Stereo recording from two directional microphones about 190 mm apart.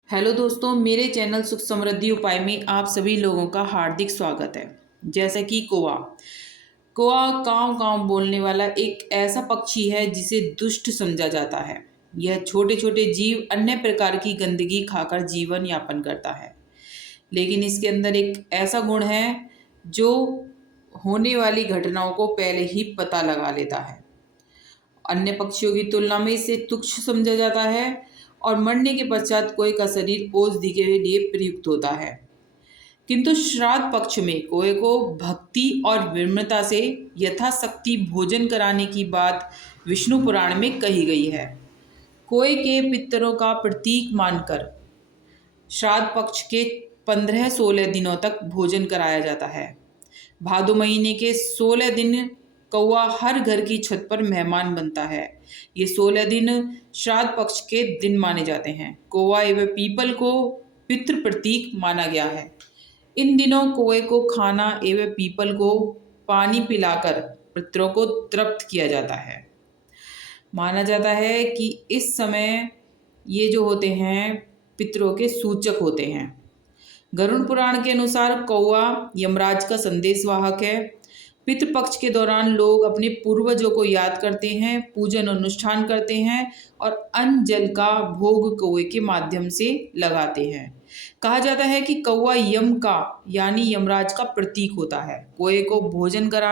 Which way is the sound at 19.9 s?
25° right (ahead or behind).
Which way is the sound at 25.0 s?
20° right (ahead or behind).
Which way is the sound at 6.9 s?
25° right (ahead or behind).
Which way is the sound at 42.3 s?
25° right (ahead or behind).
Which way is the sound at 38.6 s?
35° right (ahead or behind).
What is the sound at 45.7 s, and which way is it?
Speech, 35° right (ahead or behind).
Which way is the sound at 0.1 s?
20° right (ahead or behind).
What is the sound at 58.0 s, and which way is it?
Speech, 35° right (ahead or behind).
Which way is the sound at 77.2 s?
35° right (ahead or behind).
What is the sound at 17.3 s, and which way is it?
Speech, 30° right (ahead or behind).